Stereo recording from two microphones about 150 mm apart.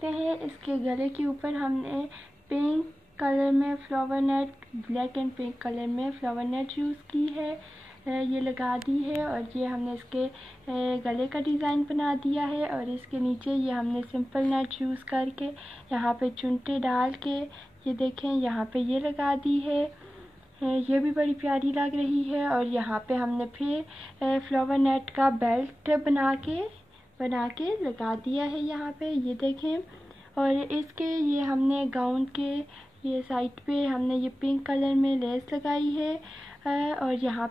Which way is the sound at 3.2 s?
10° right (ahead or behind).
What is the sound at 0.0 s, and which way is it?
Speech, 5° right (ahead or behind).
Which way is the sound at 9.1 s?
10° right (ahead or behind).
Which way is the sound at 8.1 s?
Centre (ahead or behind).